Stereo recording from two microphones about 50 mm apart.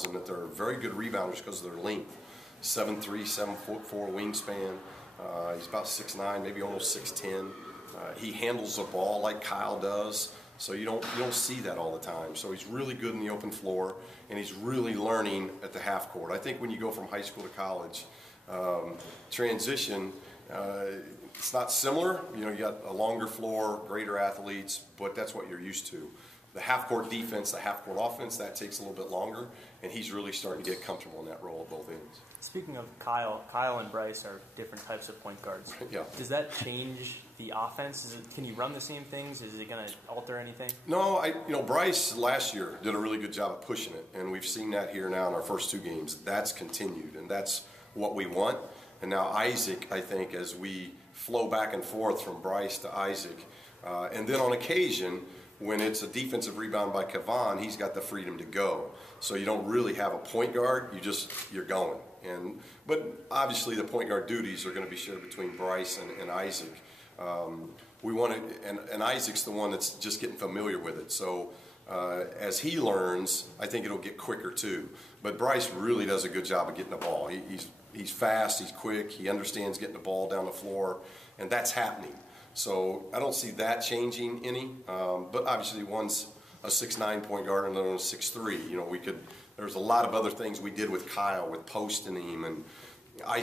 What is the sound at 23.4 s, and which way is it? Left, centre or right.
Speech, centre.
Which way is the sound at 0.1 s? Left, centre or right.
Centre.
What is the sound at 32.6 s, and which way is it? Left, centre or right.
Speech, right.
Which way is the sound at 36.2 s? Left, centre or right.
Right.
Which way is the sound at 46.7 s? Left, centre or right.
Centre.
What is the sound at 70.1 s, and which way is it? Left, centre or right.
Speech, centre.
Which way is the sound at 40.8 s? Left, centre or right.
Centre.